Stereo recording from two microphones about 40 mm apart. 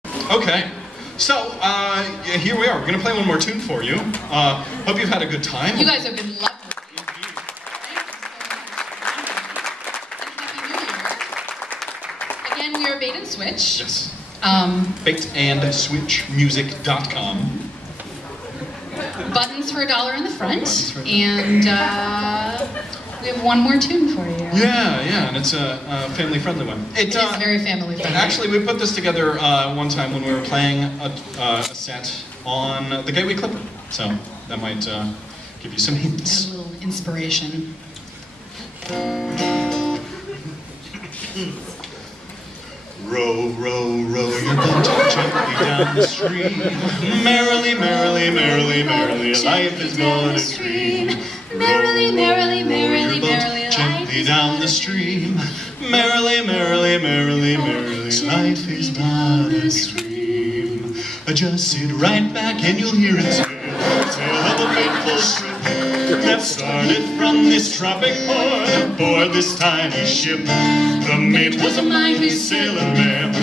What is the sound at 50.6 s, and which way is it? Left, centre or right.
Music, centre.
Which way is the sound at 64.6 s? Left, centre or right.
Centre.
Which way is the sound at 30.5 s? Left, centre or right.
Centre.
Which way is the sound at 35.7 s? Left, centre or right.
Centre.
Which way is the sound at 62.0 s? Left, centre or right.
Centre.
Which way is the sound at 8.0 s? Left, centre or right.
Left.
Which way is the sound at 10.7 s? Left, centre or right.
Centre.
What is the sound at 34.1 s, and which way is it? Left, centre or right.
Speech, centre.